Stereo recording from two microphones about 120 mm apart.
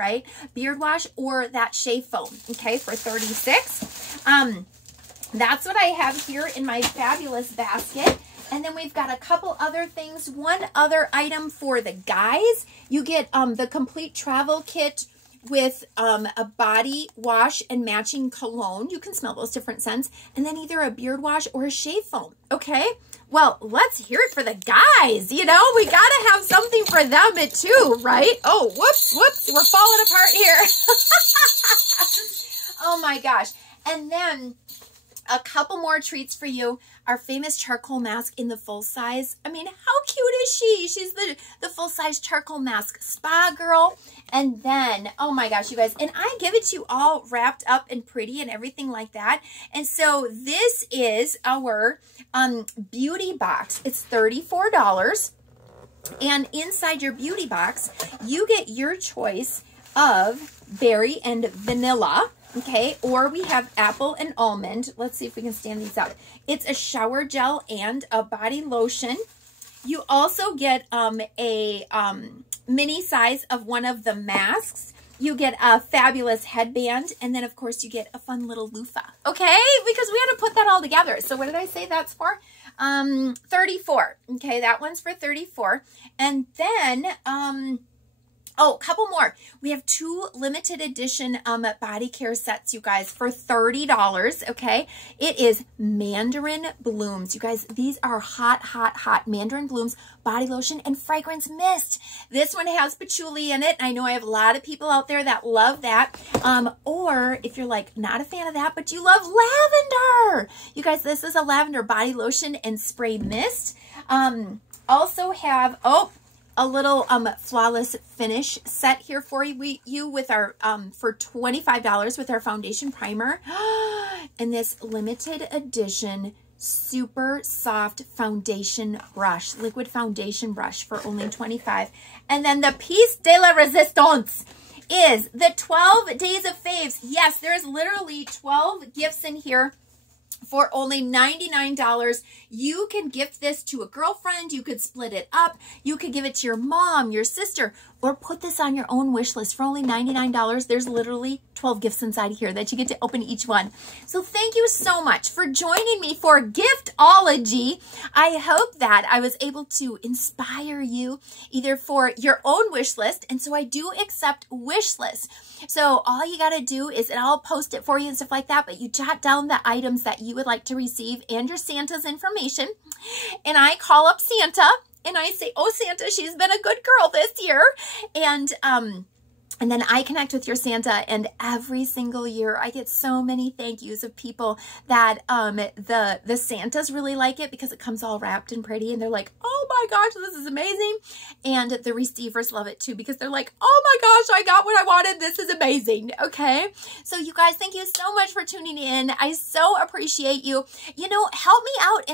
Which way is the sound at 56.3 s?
15° left (ahead or behind).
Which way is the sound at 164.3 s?
50° left (ahead or behind).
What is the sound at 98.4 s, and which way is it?
A woman's voice, 45° left (ahead or behind).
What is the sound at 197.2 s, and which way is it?
A woman's voice, 55° left (ahead or behind).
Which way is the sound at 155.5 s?
55° left (ahead or behind).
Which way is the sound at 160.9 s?
45° left (ahead or behind).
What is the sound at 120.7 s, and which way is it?
Speech, 25° left (ahead or behind).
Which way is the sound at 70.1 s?
55° left (ahead or behind).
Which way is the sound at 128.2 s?
55° left (ahead or behind).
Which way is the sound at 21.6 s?
65° left (ahead or behind).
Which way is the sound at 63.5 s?
55° left (ahead or behind).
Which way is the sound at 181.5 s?
20° left (ahead or behind).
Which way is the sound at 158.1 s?
55° left (ahead or behind).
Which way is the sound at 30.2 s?
40° left (ahead or behind).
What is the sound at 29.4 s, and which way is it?
A woman's voice, 50° left (ahead or behind).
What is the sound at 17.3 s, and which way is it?
Speech, 65° left (ahead or behind).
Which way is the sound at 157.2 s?
45° left (ahead or behind).